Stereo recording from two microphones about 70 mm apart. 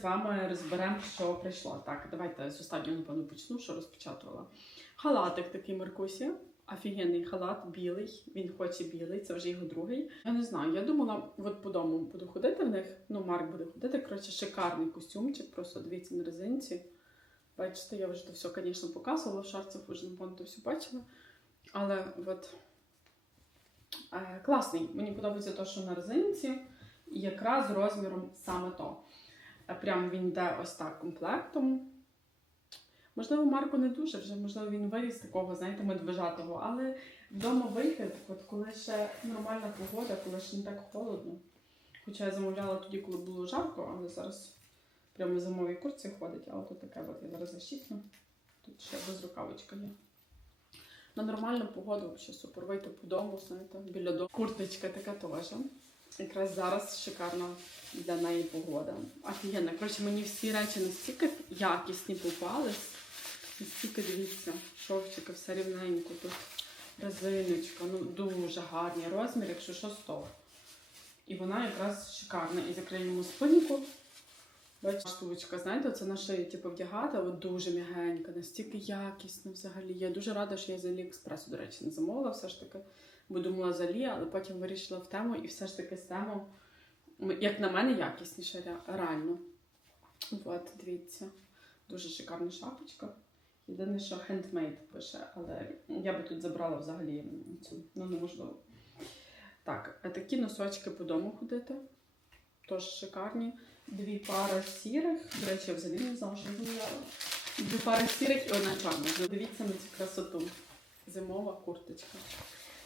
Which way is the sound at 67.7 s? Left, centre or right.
Centre.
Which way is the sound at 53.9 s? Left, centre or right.
Centre.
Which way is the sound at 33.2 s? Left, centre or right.
Centre.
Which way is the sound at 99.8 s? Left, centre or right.
Centre.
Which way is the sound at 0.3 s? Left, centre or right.
Centre.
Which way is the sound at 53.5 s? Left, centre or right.
Left.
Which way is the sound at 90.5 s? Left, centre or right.
Centre.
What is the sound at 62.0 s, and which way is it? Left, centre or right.
Speech, centre.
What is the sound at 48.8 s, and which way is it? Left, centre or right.
Speech, centre.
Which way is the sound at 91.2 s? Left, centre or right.
Centre.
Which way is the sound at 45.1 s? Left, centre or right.
Centre.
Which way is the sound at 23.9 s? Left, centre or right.
Centre.